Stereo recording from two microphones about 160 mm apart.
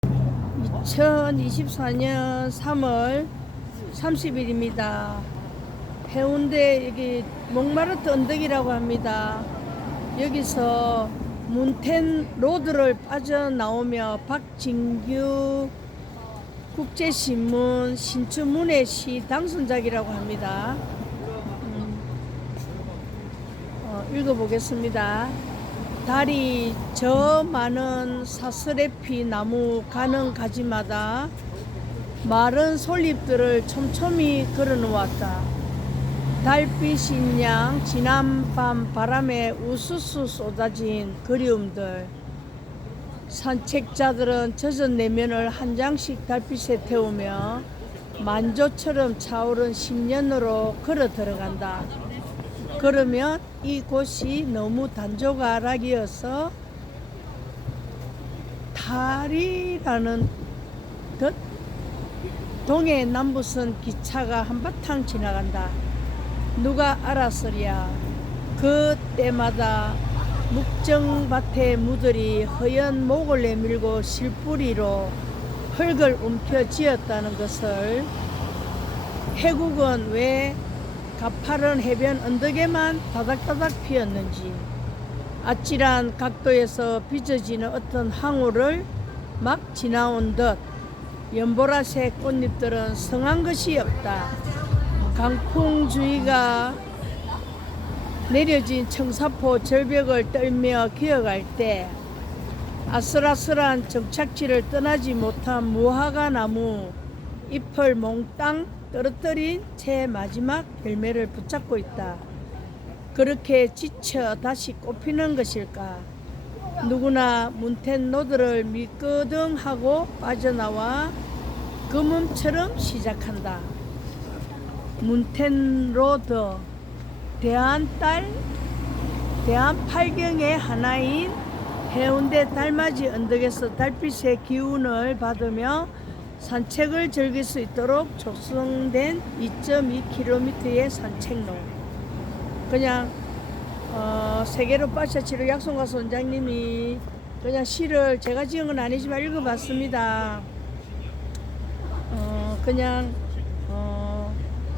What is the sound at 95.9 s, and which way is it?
Speech, centre (ahead or behind).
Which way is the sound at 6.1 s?
Centre (ahead or behind).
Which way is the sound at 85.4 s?
5° right (ahead or behind).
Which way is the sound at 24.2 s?
Centre (ahead or behind).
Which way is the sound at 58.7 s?
Centre (ahead or behind).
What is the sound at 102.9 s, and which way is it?
Speech, centre (ahead or behind).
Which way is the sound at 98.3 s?
Centre (ahead or behind).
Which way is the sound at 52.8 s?
5° right (ahead or behind).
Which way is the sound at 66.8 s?
5° left (ahead or behind).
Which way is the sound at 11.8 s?
Centre (ahead or behind).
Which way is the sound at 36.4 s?
5° right (ahead or behind).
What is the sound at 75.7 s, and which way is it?
Speech, 5° right (ahead or behind).